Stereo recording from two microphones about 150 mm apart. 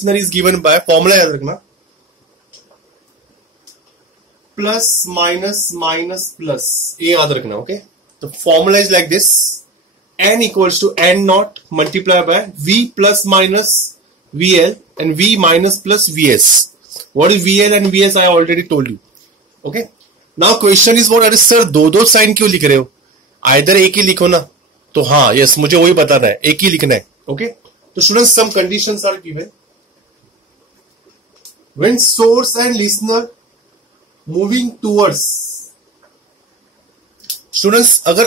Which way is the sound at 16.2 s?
70° right (ahead or behind).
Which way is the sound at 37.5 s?
60° right (ahead or behind).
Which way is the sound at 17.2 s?
45° right (ahead or behind).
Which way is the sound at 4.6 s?
20° right (ahead or behind).